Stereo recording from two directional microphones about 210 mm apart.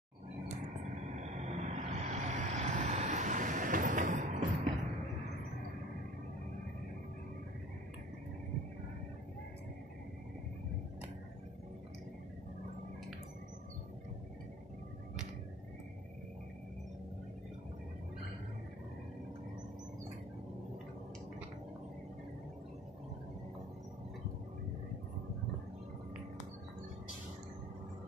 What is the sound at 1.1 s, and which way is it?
Vehicle, 35° right (ahead or behind).